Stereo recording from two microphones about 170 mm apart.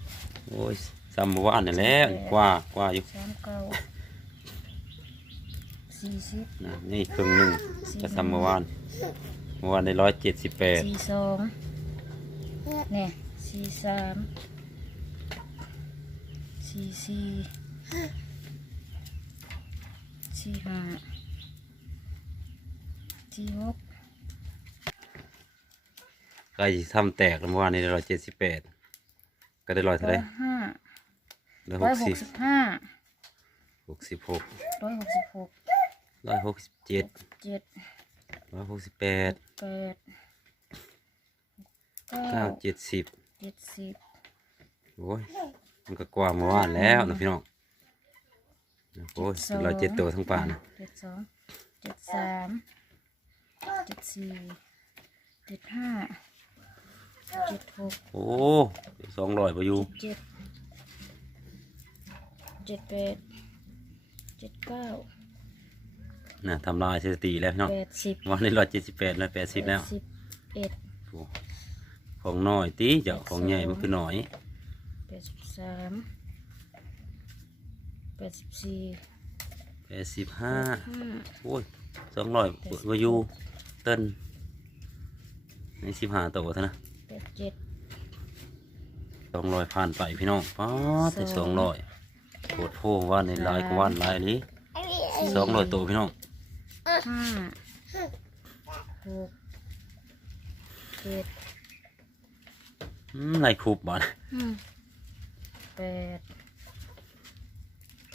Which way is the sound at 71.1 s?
Centre (ahead or behind).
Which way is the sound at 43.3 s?
25° left (ahead or behind).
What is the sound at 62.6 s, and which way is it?
Speech, 35° left (ahead or behind).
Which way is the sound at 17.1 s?
40° left (ahead or behind).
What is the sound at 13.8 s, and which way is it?
Speech, 25° left (ahead or behind).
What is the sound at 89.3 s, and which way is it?
Speech, 5° right (ahead or behind).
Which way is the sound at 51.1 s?
15° left (ahead or behind).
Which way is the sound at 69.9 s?
25° left (ahead or behind).